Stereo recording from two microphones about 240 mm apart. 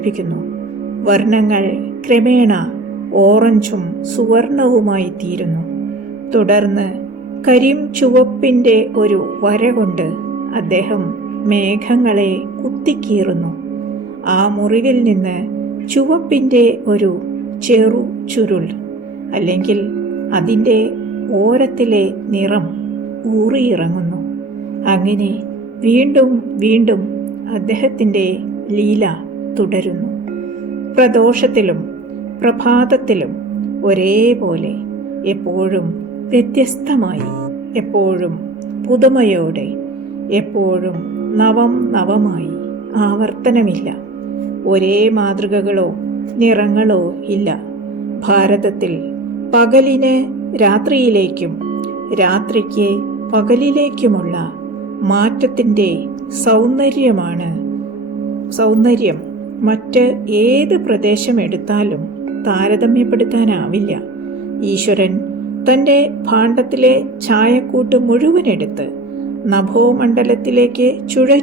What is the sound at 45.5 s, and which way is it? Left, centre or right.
A woman's voice, right.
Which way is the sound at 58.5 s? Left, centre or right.
Right.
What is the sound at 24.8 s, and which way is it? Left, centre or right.
A woman's voice, right.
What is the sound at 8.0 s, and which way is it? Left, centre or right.
A woman's voice, right.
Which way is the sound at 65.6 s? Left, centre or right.
Right.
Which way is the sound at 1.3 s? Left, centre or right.
Right.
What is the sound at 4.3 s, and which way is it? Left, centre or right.
A woman's voice, right.